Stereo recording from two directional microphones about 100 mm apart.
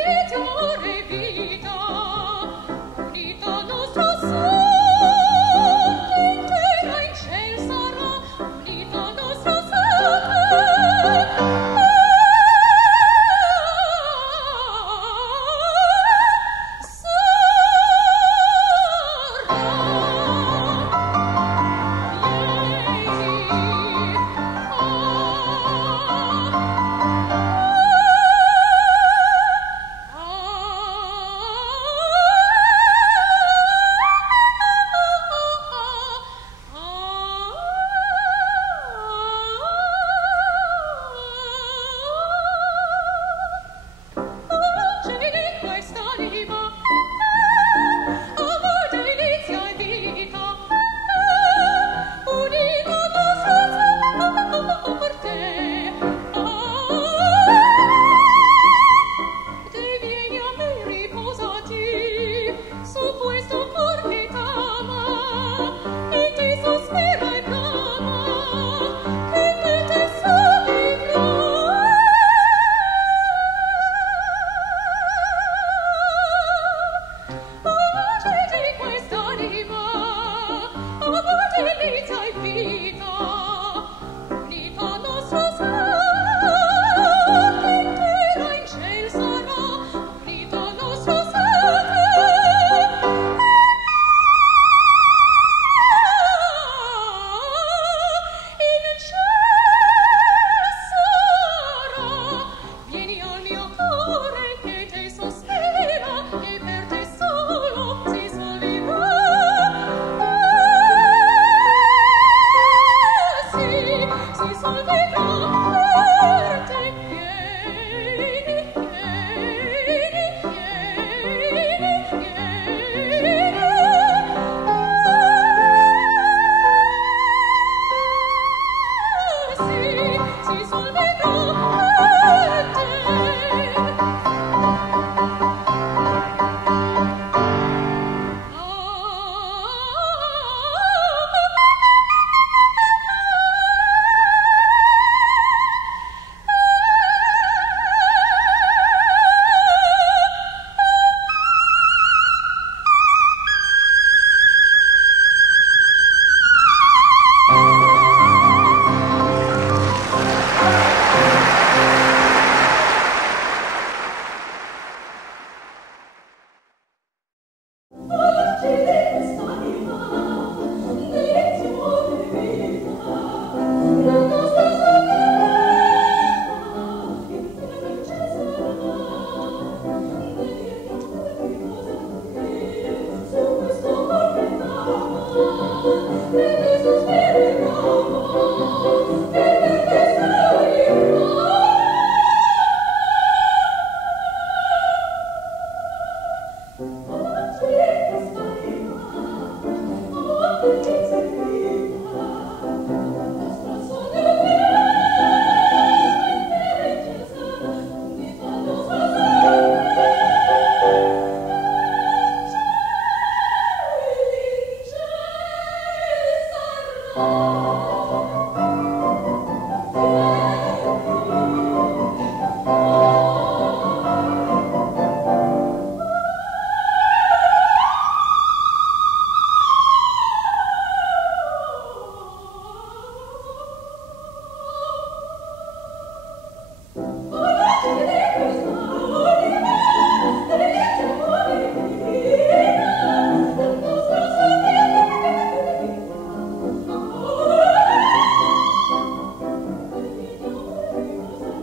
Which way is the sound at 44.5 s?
35° right (ahead or behind).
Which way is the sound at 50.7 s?
35° right (ahead or behind).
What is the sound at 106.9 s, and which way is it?
Opera, 35° right (ahead or behind).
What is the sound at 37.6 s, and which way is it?
Music, 35° right (ahead or behind).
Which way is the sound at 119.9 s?
30° right (ahead or behind).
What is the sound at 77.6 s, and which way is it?
Music, 35° right (ahead or behind).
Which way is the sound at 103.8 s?
40° right (ahead or behind).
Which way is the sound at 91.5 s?
35° right (ahead or behind).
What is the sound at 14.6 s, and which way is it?
Opera, 35° right (ahead or behind).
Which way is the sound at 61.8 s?
30° right (ahead or behind).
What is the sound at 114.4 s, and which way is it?
Opera, 35° right (ahead or behind).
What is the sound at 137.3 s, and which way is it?
Music, 35° right (ahead or behind).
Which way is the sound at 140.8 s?
35° right (ahead or behind).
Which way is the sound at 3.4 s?
35° right (ahead or behind).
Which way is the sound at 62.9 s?
35° right (ahead or behind).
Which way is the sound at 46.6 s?
30° right (ahead or behind).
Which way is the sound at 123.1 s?
35° right (ahead or behind).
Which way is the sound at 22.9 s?
35° right (ahead or behind).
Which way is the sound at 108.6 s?
35° right (ahead or behind).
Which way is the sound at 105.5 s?
30° right (ahead or behind).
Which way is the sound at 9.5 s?
35° right (ahead or behind).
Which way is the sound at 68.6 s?
35° right (ahead or behind).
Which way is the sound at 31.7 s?
35° right (ahead or behind).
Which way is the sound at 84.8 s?
35° right (ahead or behind).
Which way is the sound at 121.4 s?
35° right (ahead or behind).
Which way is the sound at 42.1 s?
40° right (ahead or behind).